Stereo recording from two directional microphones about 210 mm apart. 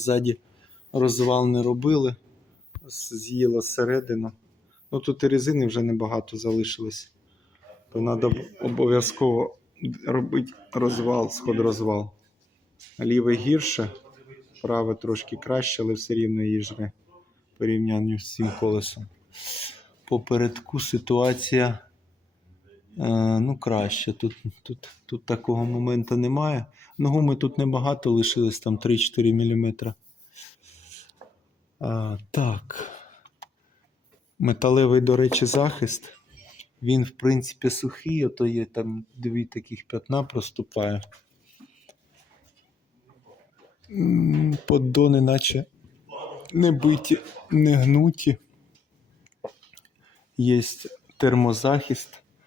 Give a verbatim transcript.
Ззаді розвал не робили, з'їло середину. Ну тут і резини вже небагато залишилось. То треба обов'язково робити розвал, сход-розвал. Ліве гірше, праве трошки краще, але все рівно її жре в порівнянні з цим колесом. Попередку ситуація е, ну, краще. Тут, тут, тут такого моменту немає. Ну, гуми тут небагато лишилось, там три-чотири міліметри. А, так. Металевий, до речі, захист. Він, в принципі, сухий, ото є там дві таких п'ятна проступає. Поддони наче не биті, не гнуті. Є термозахист,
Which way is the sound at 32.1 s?
40° left (ahead or behind).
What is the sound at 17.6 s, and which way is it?
Speech, 20° left (ahead or behind).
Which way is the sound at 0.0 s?
30° left (ahead or behind).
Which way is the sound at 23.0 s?
20° left (ahead or behind).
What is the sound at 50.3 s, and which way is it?
Speech, 25° left (ahead or behind).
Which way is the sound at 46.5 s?
35° left (ahead or behind).